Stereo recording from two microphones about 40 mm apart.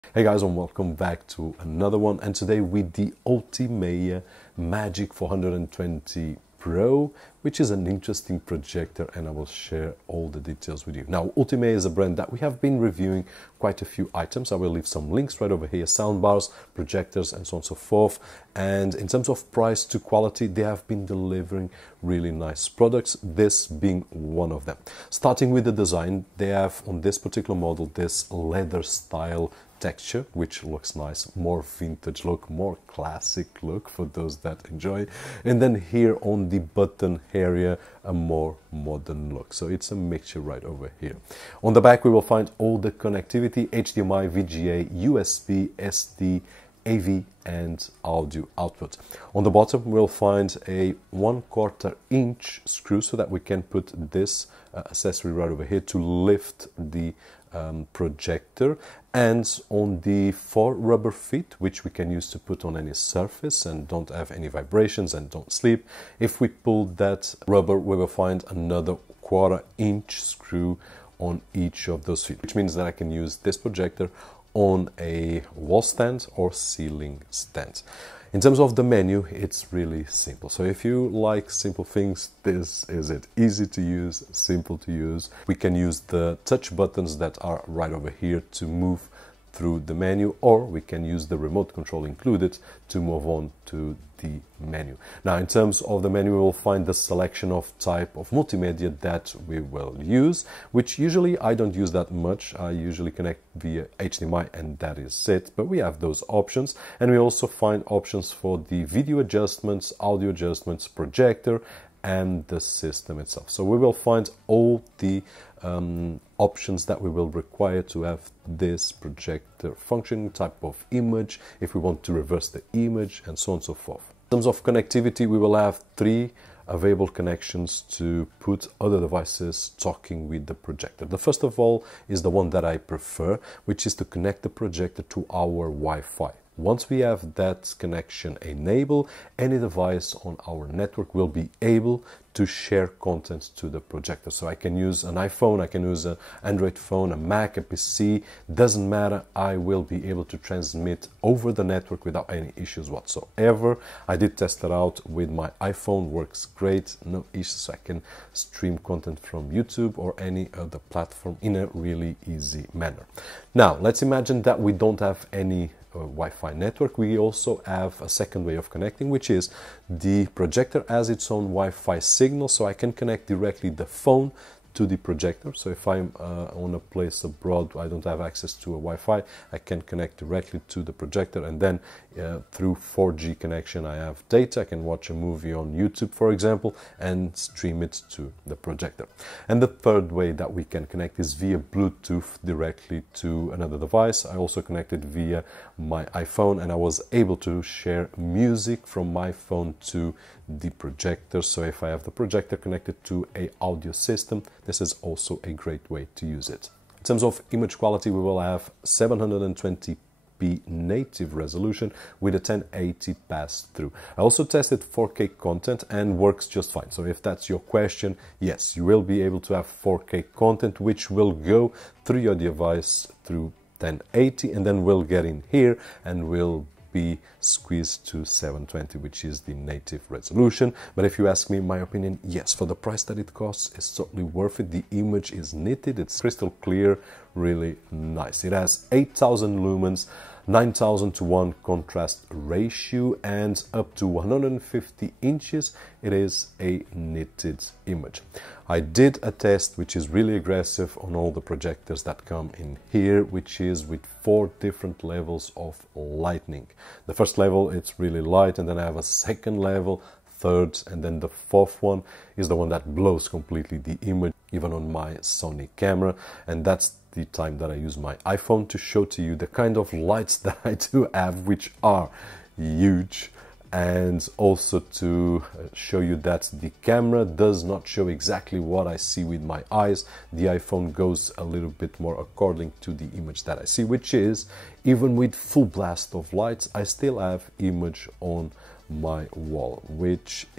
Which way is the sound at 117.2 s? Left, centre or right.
Right.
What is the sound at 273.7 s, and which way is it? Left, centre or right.
Speech, right.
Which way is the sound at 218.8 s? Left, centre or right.
Right.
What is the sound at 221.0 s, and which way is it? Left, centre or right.
Speech, right.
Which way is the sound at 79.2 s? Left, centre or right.
Right.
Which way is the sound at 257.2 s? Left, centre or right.
Right.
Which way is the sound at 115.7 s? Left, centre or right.
Right.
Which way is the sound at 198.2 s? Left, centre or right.
Centre.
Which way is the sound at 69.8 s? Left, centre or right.
Right.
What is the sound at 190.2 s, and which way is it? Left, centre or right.
Speech, right.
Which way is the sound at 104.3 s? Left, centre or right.
Right.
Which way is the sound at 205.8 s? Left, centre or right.
Right.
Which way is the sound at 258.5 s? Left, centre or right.
Right.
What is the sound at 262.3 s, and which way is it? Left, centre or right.
Speech, right.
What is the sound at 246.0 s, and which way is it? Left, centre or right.
Speech, right.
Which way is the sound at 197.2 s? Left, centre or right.
Right.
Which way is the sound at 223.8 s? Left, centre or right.
Right.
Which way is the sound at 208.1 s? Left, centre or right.
Right.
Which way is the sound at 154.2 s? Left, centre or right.
Right.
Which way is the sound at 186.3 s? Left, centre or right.
Centre.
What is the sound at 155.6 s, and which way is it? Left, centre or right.
Speech, centre.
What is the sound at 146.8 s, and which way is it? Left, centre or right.
Speech, centre.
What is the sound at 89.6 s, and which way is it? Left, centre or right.
Speech, centre.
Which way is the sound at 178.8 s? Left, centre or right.
Right.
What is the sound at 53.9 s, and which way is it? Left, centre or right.
Speech, centre.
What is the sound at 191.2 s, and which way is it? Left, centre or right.
Speech, right.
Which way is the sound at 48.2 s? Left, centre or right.
Centre.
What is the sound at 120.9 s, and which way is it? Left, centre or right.
Speech, centre.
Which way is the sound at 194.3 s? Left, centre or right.
Right.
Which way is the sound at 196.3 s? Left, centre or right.
Centre.